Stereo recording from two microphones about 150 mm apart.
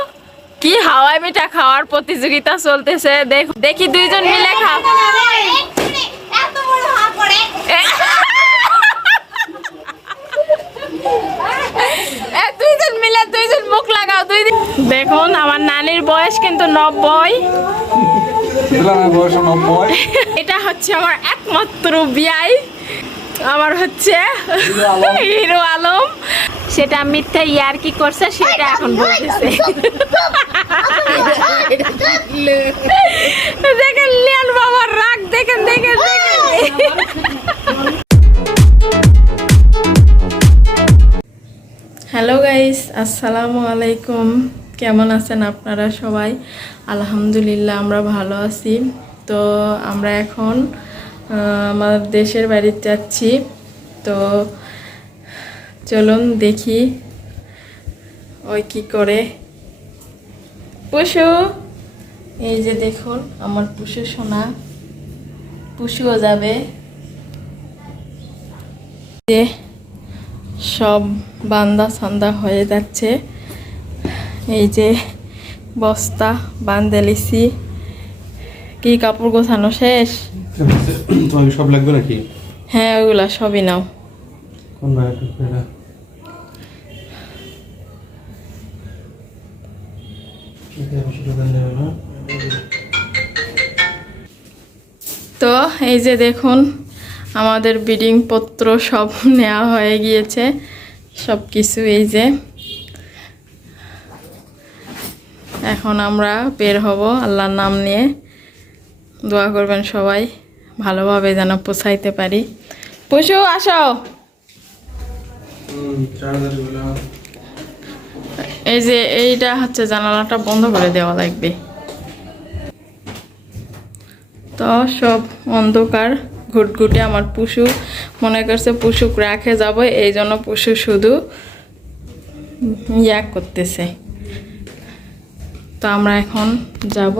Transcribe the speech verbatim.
কি হাওয়াই মিঠা খাওয়ার প্রতিযোগিতা চলতেছে, দেখি দুইজন মিলে খাও। দুইজন মিলে দুইজন মুখ লাগাও। দুই দেখুন আমার নানির বয়স কিন্তু নব্বই, এটা হচ্ছে আমার একমাত্র বিয়াই, আমার হচ্ছে হিরো আলম। সেটা মিথ্যা ইয়ার কি করছে সেটা এখন বলতেছে। দেখেন লিয়ান বাবার রাগ, দেখেন দেখেন দেখেন। হ্যালো গাইস, আসসালামু আলাইকুম। কেমন আছেন আপনারা সবাই? আলহামদুলিল্লাহ আমরা ভালো আছি। তো আমরা এখন আমার দেশের বাড়ি যাচ্ছি, তো চলুন দেখি ওই কি করে। পুষু, এই যে দেখুন আমার পুষু সোনা, পুষুও যাবে। যে সব বান্দা সান্দা হয়ে যাচ্ছে, এই যে বস্তা বান্ধে লিছি। কি কাপড় গোছানো শেষ? তোমাকে সব লাগবে নাকি? হ্যাঁ ওইগুলা সবই নাও। তো এই যে দেখুন আমাদের বিডিং পত্র সব নেওয়া হয়ে গিয়েছে, সব কিছু। এই যে এখন আমরা বের হব আল্লাহর নাম নিয়ে। দোয়া করবেন সবাই ভালোভাবে যেন পৌঁছাইতে পারি। পশু আসো। এই যে এইটা হচ্ছে জানালাটা বন্ধ করে দেওয়া লাগবে। তো সব অন্ধকার ঘুটঘুটে। আমার পশু মনে করছে পশু রাখে যাব, এই জন্য পশু শুধু ইয়া করতেছে। তো আমরা এখন যাব।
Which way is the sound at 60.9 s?
5° right (ahead or behind).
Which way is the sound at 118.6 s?
Centre (ahead or behind).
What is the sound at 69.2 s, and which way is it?
A woman's voice, centre (ahead or behind).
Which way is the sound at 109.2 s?
Centre (ahead or behind).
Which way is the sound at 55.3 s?
5° left (ahead or behind).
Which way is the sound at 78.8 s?
5° left (ahead or behind).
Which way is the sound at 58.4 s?
Centre (ahead or behind).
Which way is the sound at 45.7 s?
Centre (ahead or behind).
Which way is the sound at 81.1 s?
50° left (ahead or behind).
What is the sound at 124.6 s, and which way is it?
Speech, 10° left (ahead or behind).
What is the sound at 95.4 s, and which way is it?
Speech, 5° right (ahead or behind).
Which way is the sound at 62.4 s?
25° right (ahead or behind).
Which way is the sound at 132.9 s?
5° right (ahead or behind).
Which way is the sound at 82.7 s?
Centre (ahead or behind).